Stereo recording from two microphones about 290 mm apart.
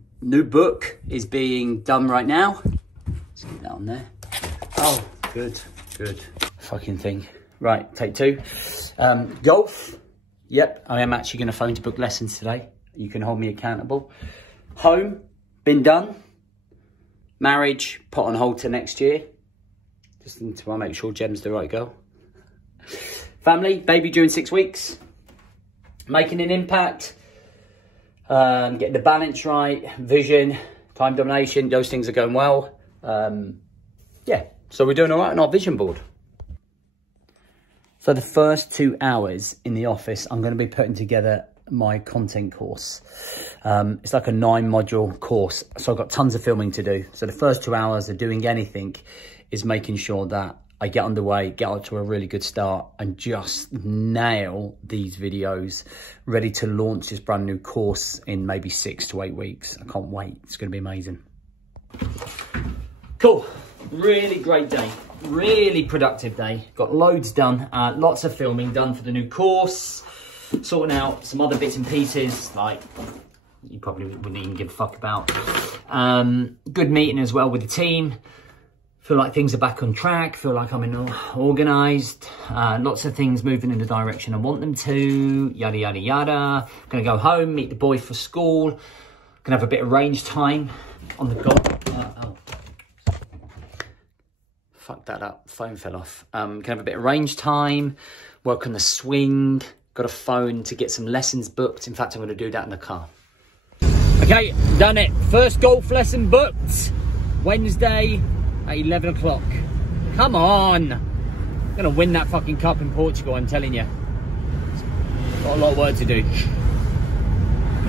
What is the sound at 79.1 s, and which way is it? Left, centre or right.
Speech, centre.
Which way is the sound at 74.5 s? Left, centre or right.
Centre.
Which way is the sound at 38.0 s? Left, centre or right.
Centre.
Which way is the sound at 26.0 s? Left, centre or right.
Centre.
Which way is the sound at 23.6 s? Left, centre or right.
Centre.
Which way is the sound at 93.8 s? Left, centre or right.
Centre.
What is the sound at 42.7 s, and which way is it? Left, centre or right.
Speech, centre.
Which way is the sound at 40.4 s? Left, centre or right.
Centre.